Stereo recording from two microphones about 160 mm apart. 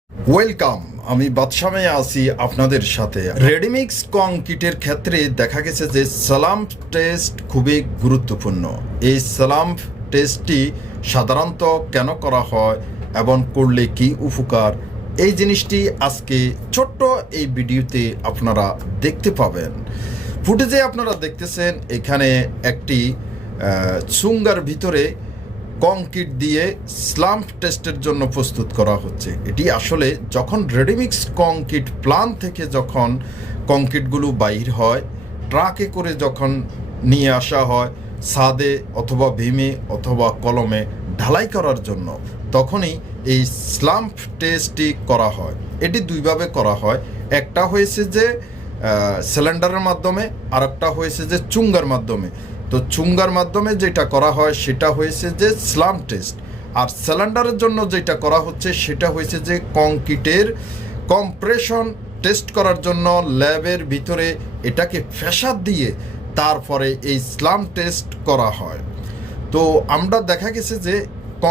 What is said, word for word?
Welcome, আমি বাদশামে আছি আপনাদের সাথে। রেডিমিক্স কংক্রিটের ক্ষেত্রে দেখা গেছে যে স্ল্যাম্প টেস্ট খুবই গুরুত্বপূর্ণ। এই স্ল্যাম্প টেস্টটি সাধারণত কেন করা হয় এবং করলে কি উপকার, এই জিনিসটি আজকে ছোট্ট এই ভিডিওতে আপনারা দেখতে পাবেন। ফুটেজে আপনারা দেখতেছেন এখানে একটি চুঙ্গার ভিতরে কংক্রিট দিয়ে স্ল্যাম্প টেস্টের জন্য প্রস্তুত করা হচ্ছে। এটি আসলে যখন রেডিমিক্স কংক্রিট প্লান থেকে যখন কংক্রিটগুলো বাইর হয়, ট্রাকে করে যখন নিয়ে আসা হয় ছাদে অথবা ভীমে অথবা কলমে ঢালাই করার জন্য, তখনই এই স্ল্যাম্প টেস্টটি করা হয়। এটি দুইভাবে করা হয়, একটা হয়েছে যে সিলিন্ডারের মাধ্যমে, আর একটা হয়েছে যে চুঙ্গার মাধ্যমে। তো চুঙ্গার মাধ্যমে যেটা করা হয় সেটা হয়েছে যে স্ল্যাম্প টেস্ট, আর সিলিন্ডারের জন্য যেটা করা হচ্ছে সেটা হয়েছে যে কংক্রিটের কম্প্রেশন টেস্ট করার জন্য ল্যাবের ভিতরে এটাকে প্রেসার দিয়ে তারপরে এই স্ল্যাম্প টেস্ট করা হয়। তো আমরা দেখা গেছে যে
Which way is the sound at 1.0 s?
15° left (ahead or behind).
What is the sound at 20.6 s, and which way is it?
Speech, 15° left (ahead or behind).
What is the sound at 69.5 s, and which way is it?
A man's voice, 10° left (ahead or behind).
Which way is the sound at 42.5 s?
15° left (ahead or behind).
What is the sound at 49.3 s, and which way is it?
A man's voice, 10° left (ahead or behind).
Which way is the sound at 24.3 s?
15° left (ahead or behind).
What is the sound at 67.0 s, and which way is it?
A man's voice, 10° left (ahead or behind).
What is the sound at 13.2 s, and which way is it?
Speech, 15° left (ahead or behind).